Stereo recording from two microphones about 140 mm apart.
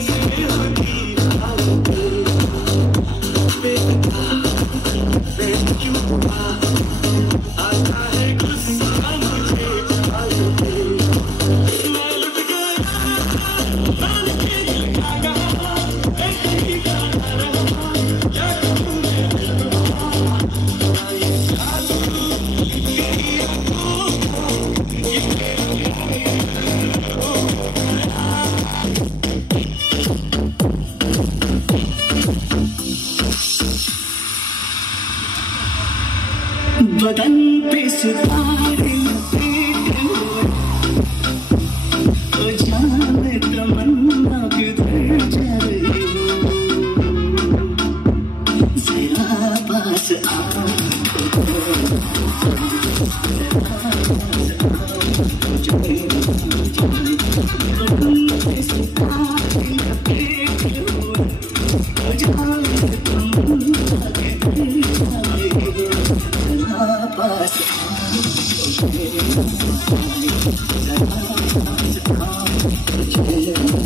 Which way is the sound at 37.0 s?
30° left (ahead or behind).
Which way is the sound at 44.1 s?
30° left (ahead or behind).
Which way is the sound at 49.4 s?
70° left (ahead or behind).